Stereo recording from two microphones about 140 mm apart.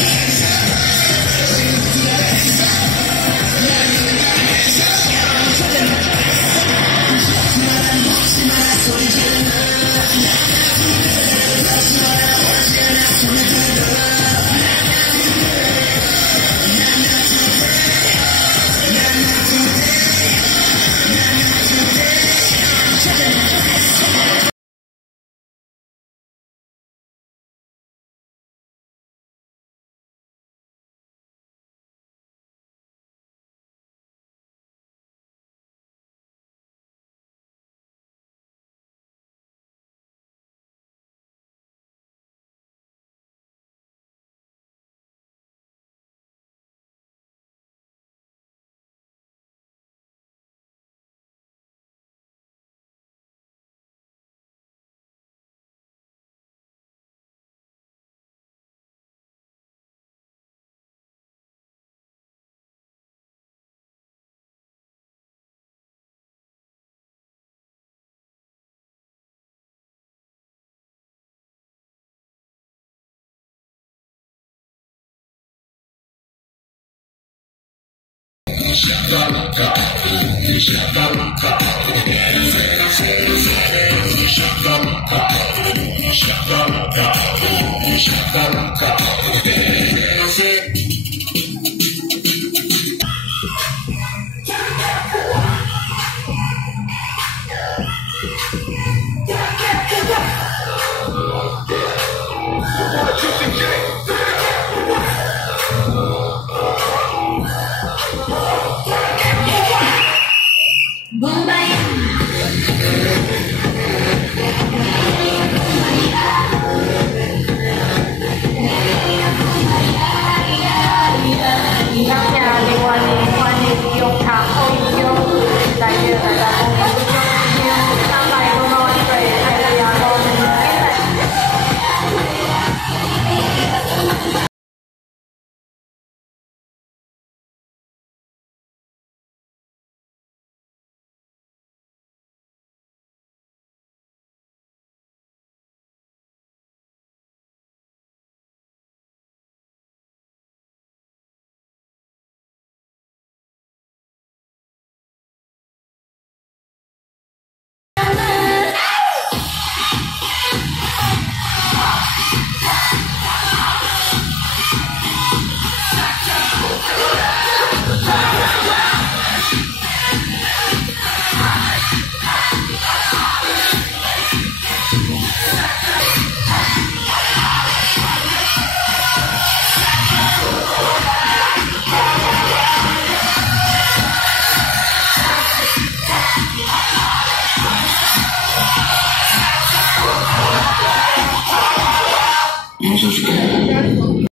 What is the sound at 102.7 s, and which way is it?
Music, 10° left (ahead or behind).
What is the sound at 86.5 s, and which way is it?
Music, 45° left (ahead or behind).